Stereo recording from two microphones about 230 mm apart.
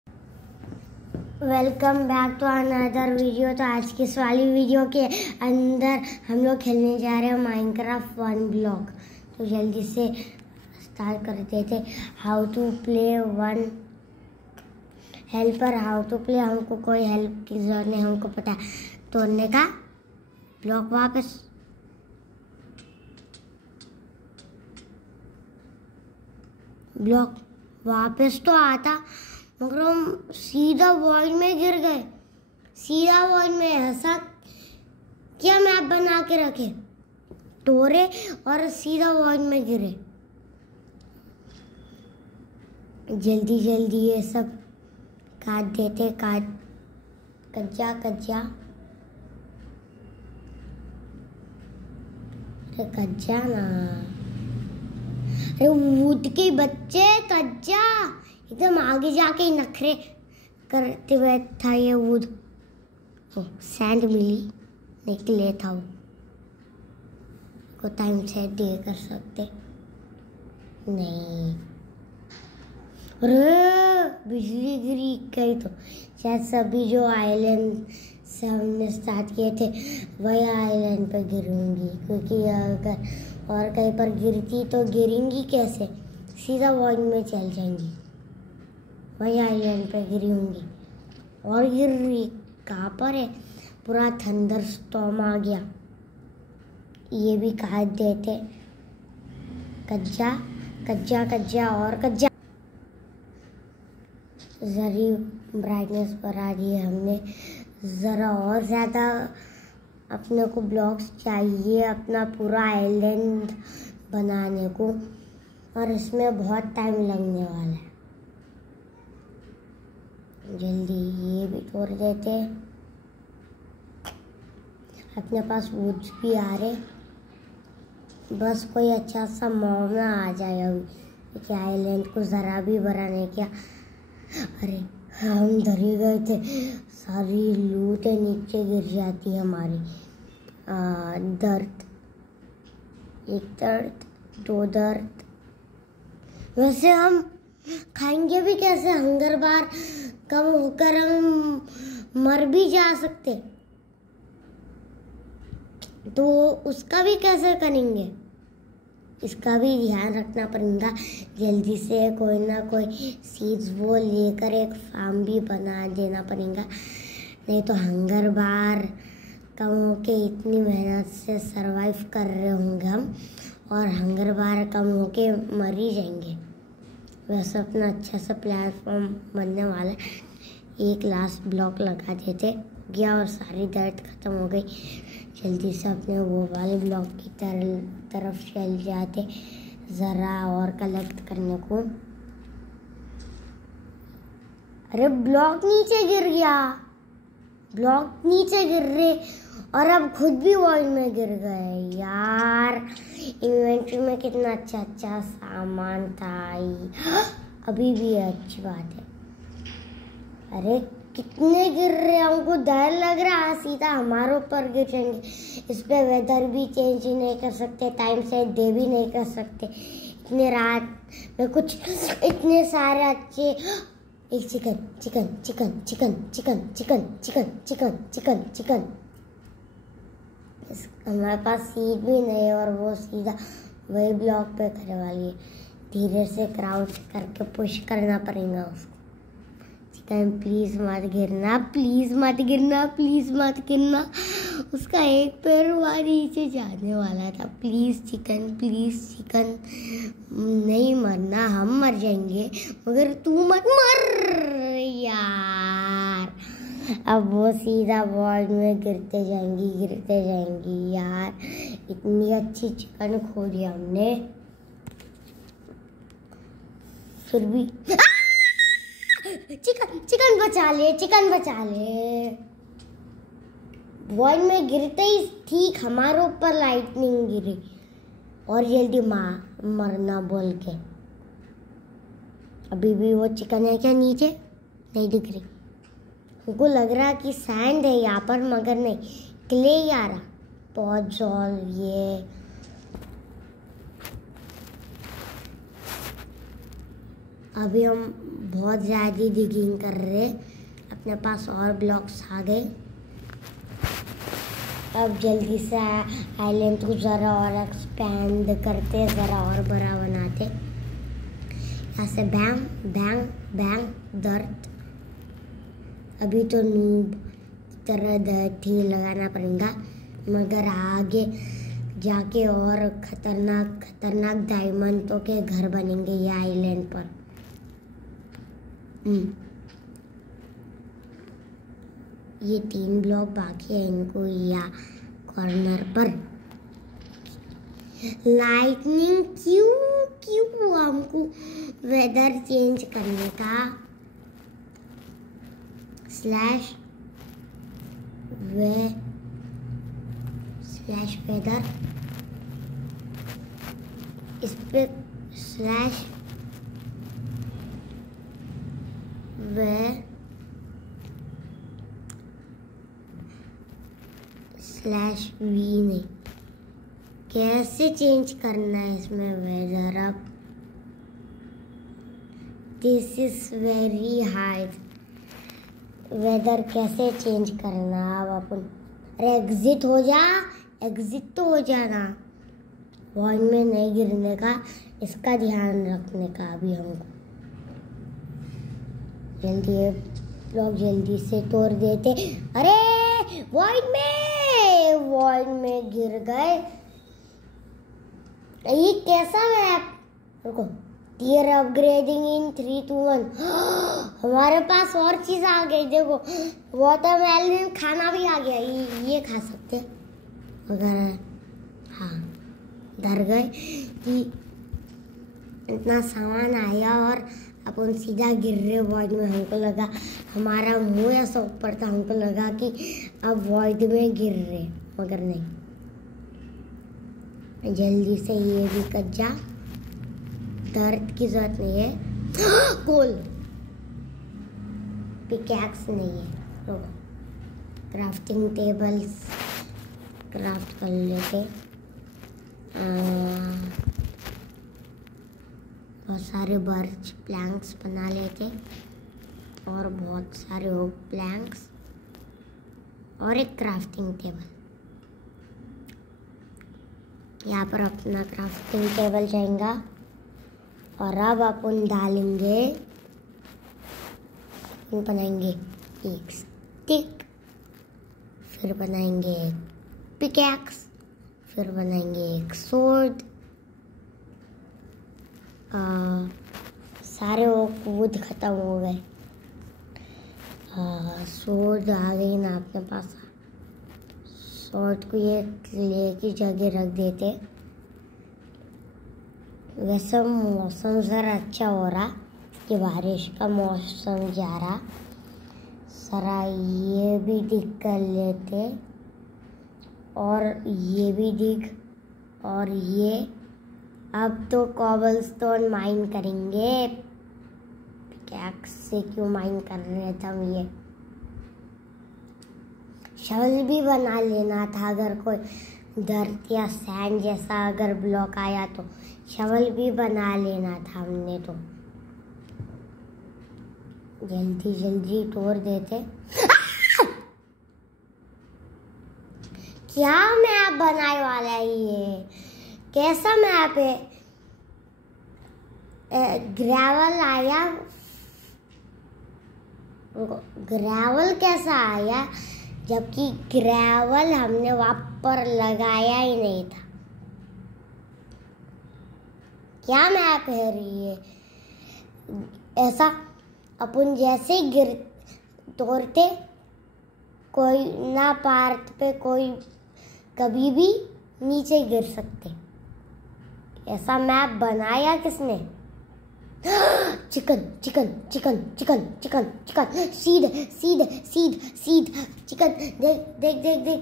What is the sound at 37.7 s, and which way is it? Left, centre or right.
A woman's voice, right.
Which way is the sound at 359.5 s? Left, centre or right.
Right.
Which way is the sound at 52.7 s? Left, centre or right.
Right.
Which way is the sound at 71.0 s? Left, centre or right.
Right.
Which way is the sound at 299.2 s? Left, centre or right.
Right.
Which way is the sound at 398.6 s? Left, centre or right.
Centre.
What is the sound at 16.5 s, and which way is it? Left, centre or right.
A woman's voice, right.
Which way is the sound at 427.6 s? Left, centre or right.
Right.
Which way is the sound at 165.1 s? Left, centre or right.
Right.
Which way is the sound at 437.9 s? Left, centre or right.
Right.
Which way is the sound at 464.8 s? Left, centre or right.
Right.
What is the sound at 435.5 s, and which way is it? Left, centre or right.
A woman's voice, right.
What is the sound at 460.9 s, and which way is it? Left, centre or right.
A woman's voice, right.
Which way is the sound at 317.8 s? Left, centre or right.
Right.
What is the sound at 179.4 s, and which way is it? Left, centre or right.
A woman's voice, right.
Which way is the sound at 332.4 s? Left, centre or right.
Right.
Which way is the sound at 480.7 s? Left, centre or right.
Right.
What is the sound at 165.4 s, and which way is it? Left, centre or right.
A woman's voice, right.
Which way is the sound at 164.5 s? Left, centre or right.
Right.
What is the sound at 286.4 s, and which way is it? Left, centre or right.
A child's voice, right.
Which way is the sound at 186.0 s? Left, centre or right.
Right.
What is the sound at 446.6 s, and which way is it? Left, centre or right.
A woman's voice, right.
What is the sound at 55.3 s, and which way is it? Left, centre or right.
A child's voice, right.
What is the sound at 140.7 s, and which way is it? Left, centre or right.
Child singing, centre.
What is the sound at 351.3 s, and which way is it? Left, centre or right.
A woman's voice, right.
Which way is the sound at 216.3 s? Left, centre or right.
Centre.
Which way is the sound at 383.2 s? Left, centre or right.
Right.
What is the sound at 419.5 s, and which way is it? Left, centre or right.
A woman's voice, right.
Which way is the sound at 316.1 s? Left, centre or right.
Right.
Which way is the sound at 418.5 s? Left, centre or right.
Right.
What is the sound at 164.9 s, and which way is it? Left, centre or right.
A woman's voice, right.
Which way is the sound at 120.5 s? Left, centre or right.
Centre.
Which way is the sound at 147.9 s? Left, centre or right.
Right.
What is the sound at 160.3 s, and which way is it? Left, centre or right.
A woman's voice, right.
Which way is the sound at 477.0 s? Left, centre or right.
Right.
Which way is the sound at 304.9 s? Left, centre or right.
Right.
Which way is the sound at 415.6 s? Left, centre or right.
Right.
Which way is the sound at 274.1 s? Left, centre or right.
Centre.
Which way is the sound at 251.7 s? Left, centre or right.
Right.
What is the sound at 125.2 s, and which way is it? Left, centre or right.
Child singing, centre.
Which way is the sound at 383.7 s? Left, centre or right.
Right.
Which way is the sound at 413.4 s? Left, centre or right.
Right.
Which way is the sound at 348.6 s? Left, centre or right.
Right.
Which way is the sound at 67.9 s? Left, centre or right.
Right.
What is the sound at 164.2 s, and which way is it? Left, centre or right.
A woman's voice, right.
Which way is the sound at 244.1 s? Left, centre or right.
Right.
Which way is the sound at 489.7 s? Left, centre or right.
Right.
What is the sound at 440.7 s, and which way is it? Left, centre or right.
Speech, right.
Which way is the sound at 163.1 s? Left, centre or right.
Right.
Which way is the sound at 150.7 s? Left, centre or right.
Right.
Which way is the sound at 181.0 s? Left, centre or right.
Right.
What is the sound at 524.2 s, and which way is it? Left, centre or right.
A child's voice, centre.